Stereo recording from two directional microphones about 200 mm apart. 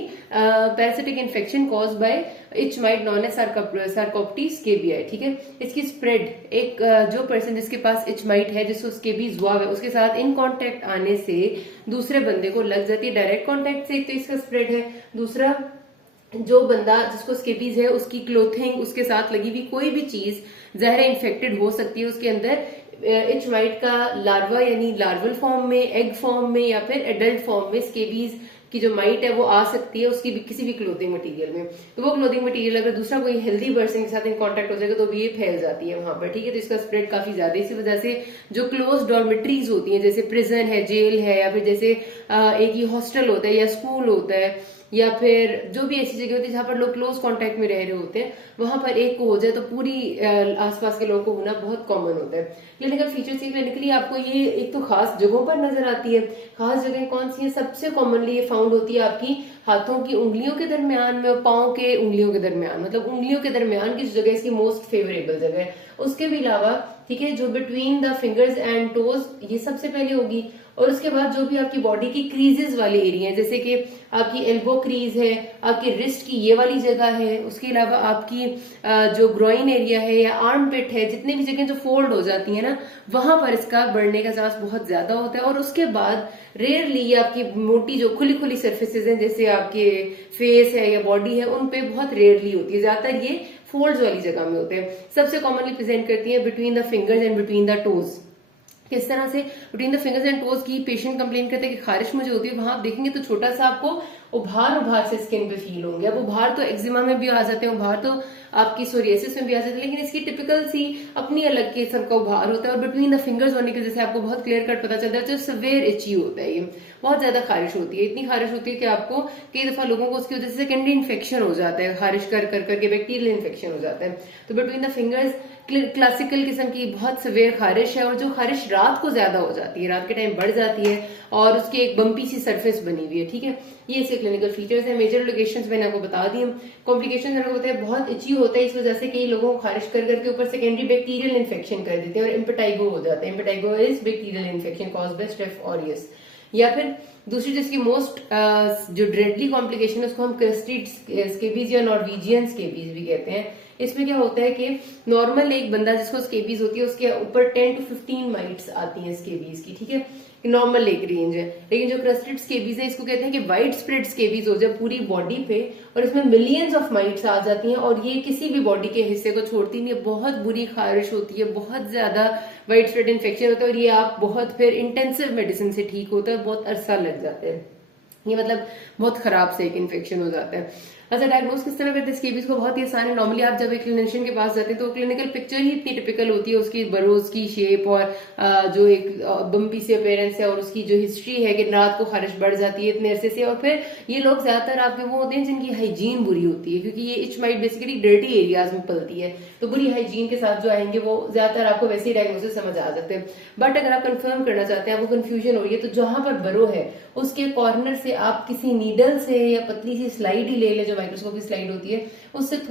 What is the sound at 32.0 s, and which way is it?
Speech, 45° right (ahead or behind).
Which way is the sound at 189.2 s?
45° right (ahead or behind).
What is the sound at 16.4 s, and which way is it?
A woman's voice, 45° right (ahead or behind).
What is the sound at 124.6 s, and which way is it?
A woman's voice, 45° right (ahead or behind).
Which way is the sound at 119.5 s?
45° right (ahead or behind).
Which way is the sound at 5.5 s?
45° right (ahead or behind).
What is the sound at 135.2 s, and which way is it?
A woman's voice, 50° right (ahead or behind).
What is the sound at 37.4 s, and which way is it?
Speech, 50° right (ahead or behind).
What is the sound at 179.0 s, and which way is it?
A woman's voice, 50° right (ahead or behind).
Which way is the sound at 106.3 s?
50° right (ahead or behind).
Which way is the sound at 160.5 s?
45° right (ahead or behind).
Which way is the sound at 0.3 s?
45° right (ahead or behind).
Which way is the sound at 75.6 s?
40° right (ahead or behind).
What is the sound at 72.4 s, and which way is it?
A woman's voice, 45° right (ahead or behind).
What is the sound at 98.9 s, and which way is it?
A woman's voice, 50° right (ahead or behind).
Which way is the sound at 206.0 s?
40° right (ahead or behind).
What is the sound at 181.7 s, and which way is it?
A woman's voice, 50° right (ahead or behind).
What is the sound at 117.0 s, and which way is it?
A woman's voice, 45° right (ahead or behind).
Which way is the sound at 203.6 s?
45° right (ahead or behind).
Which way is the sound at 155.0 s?
45° right (ahead or behind).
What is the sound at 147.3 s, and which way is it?
A woman's voice, 45° right (ahead or behind).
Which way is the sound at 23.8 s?
45° right (ahead or behind).